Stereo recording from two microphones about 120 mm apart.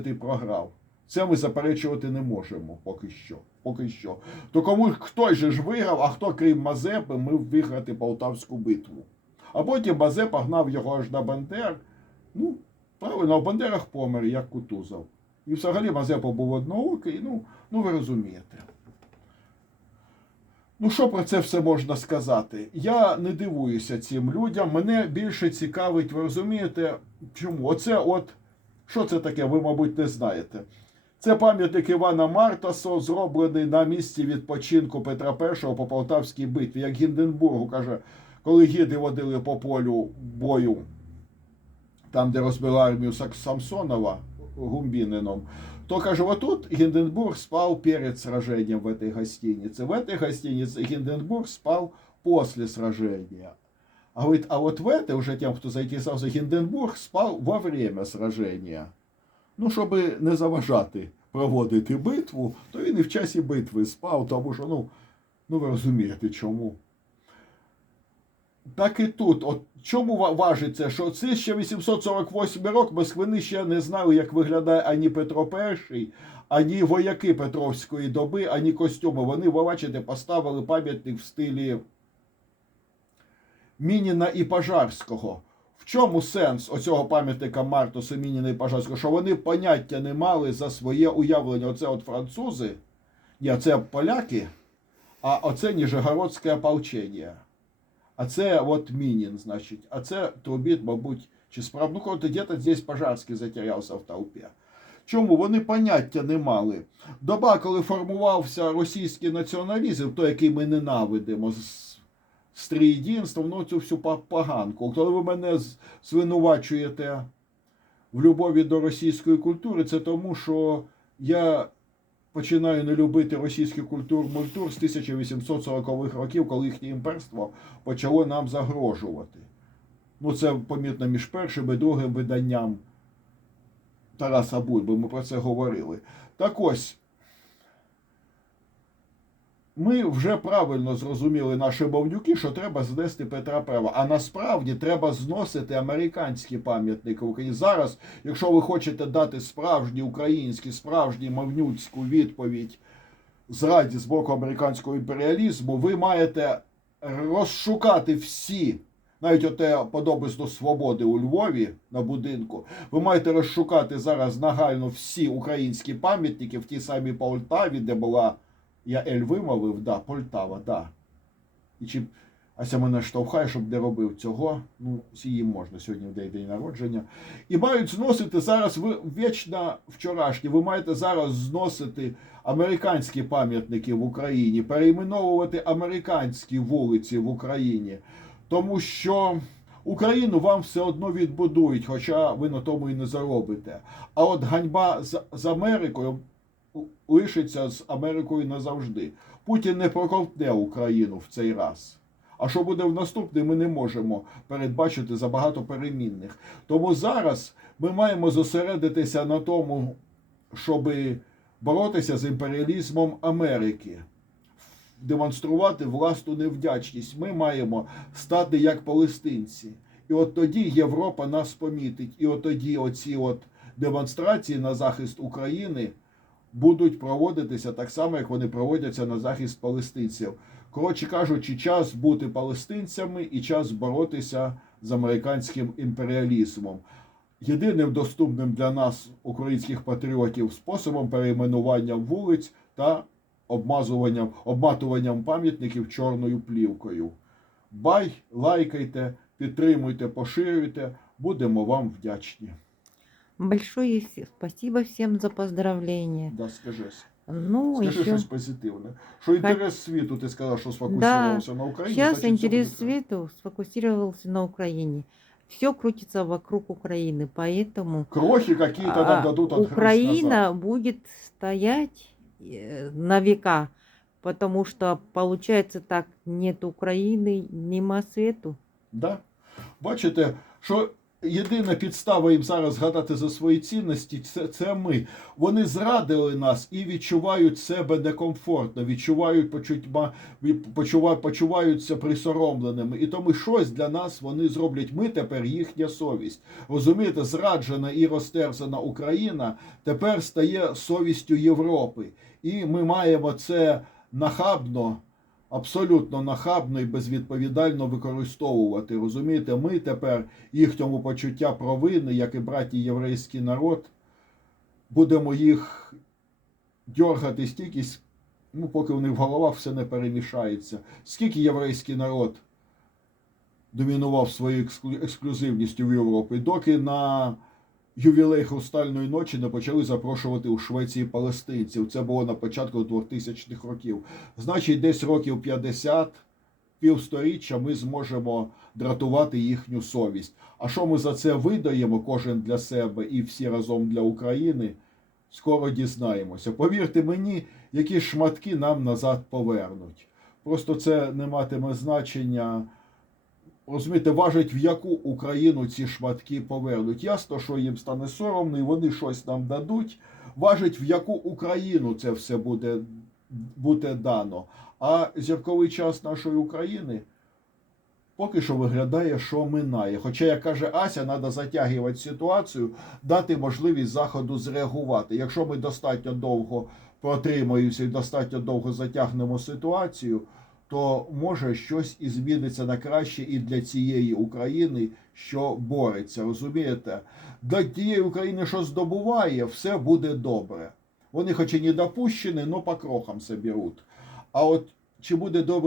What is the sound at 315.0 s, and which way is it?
Speech, 50° left (ahead or behind).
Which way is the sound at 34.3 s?
40° left (ahead or behind).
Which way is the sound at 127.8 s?
45° left (ahead or behind).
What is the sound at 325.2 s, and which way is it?
Speech, 50° left (ahead or behind).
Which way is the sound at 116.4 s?
45° left (ahead or behind).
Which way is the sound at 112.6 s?
45° left (ahead or behind).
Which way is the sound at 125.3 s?
45° left (ahead or behind).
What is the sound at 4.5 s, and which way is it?
Speech, 45° left (ahead or behind).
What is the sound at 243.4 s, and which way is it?
Speech, 40° left (ahead or behind).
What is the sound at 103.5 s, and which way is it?
Speech, 40° left (ahead or behind).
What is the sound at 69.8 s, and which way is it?
Speech, 40° left (ahead or behind).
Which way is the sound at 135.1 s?
40° left (ahead or behind).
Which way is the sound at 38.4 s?
40° left (ahead or behind).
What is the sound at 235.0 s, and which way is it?
Speech, 45° left (ahead or behind).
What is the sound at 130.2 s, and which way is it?
Speech, 45° left (ahead or behind).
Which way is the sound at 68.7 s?
40° left (ahead or behind).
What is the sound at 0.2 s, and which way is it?
Speech, 50° left (ahead or behind).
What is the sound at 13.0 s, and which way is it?
Speech, 40° left (ahead or behind).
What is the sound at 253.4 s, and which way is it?
Speech, 10° left (ahead or behind).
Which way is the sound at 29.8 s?
40° left (ahead or behind).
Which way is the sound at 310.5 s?
45° left (ahead or behind).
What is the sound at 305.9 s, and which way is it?
Speech, 45° left (ahead or behind).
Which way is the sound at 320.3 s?
30° left (ahead or behind).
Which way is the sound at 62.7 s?
40° left (ahead or behind).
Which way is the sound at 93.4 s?
40° left (ahead or behind).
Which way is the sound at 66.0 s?
40° left (ahead or behind).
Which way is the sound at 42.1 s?
40° left (ahead or behind).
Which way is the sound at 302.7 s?
40° left (ahead or behind).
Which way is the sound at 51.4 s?
40° left (ahead or behind).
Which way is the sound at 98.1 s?
40° left (ahead or behind).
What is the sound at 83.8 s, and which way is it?
Speech, 40° left (ahead or behind).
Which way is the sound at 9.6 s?
40° left (ahead or behind).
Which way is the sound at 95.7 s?
40° left (ahead or behind).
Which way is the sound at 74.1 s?
40° left (ahead or behind).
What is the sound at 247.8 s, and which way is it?
Speech, 45° left (ahead or behind).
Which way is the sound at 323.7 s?
45° left (ahead or behind).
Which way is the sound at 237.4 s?
45° left (ahead or behind).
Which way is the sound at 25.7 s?
15° right (ahead or behind).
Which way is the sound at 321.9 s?
45° left (ahead or behind).